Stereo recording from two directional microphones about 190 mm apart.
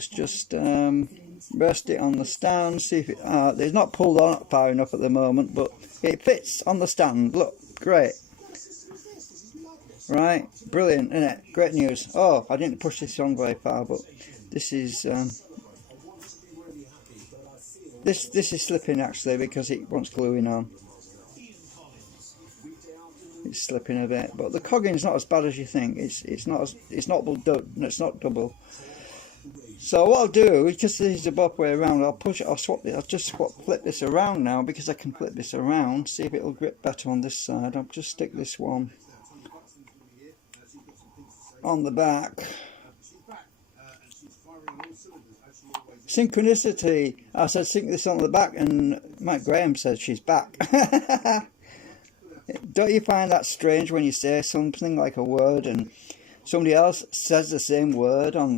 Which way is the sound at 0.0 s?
40° left (ahead or behind).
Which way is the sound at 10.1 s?
45° left (ahead or behind).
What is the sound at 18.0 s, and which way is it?
Speech, 45° left (ahead or behind).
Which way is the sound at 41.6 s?
40° left (ahead or behind).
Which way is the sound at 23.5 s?
45° left (ahead or behind).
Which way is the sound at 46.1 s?
40° left (ahead or behind).